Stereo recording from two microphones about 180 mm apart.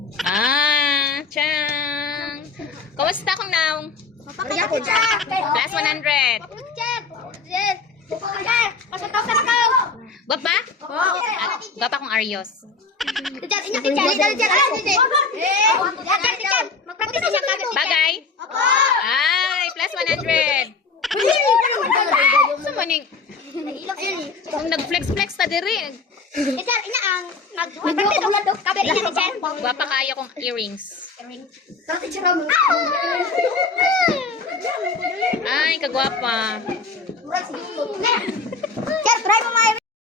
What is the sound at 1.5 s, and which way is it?
Child singing, 55° left (ahead or behind).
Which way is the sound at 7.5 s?
Centre (ahead or behind).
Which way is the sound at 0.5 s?
55° left (ahead or behind).